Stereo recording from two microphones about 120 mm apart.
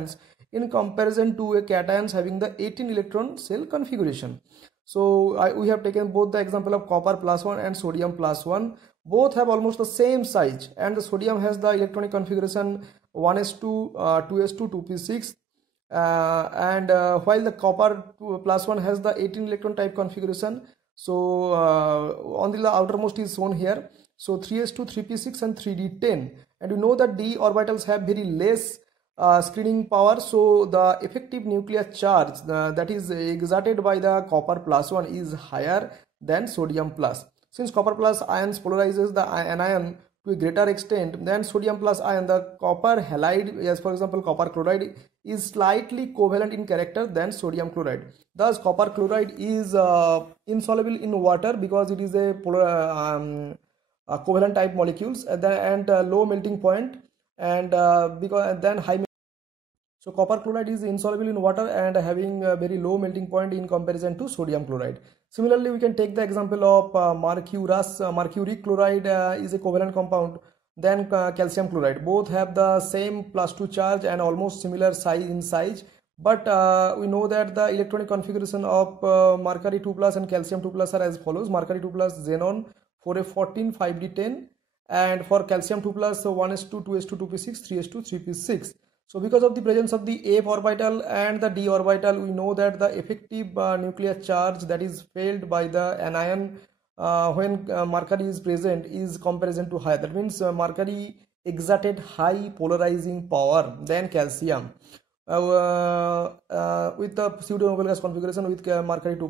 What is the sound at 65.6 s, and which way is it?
Speech, 35° right (ahead or behind).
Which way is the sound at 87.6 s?
35° right (ahead or behind).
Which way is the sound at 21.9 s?
45° right (ahead or behind).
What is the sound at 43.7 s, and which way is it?
Speech, 40° right (ahead or behind).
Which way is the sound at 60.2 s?
35° right (ahead or behind).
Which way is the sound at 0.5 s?
35° right (ahead or behind).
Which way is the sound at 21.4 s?
45° right (ahead or behind).